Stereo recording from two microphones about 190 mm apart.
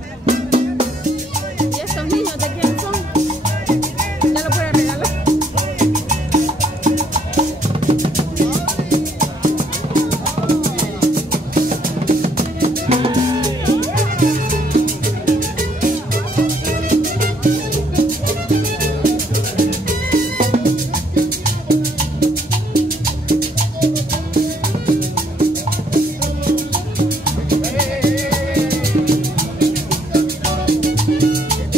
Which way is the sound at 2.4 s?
40° right (ahead or behind).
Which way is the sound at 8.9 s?
45° right (ahead or behind).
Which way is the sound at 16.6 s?
45° right (ahead or behind).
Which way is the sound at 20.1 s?
45° right (ahead or behind).